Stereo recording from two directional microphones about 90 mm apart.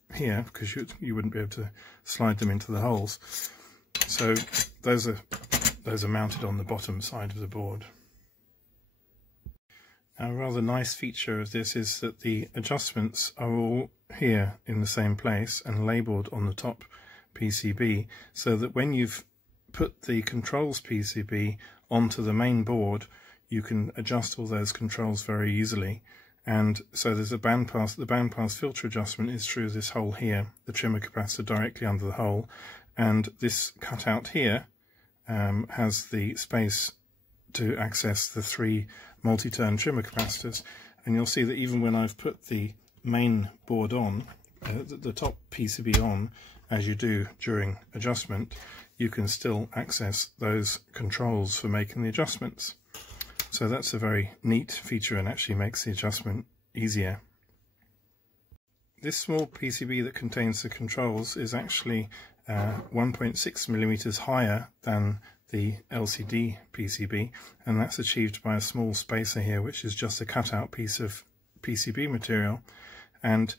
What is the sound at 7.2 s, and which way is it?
Speech, 5° left (ahead or behind).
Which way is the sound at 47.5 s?
10° left (ahead or behind).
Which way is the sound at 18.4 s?
20° left (ahead or behind).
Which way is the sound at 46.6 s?
60° left (ahead or behind).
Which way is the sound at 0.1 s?
25° left (ahead or behind).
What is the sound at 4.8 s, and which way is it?
Speech, 35° left (ahead or behind).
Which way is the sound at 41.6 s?
55° left (ahead or behind).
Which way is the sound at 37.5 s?
20° left (ahead or behind).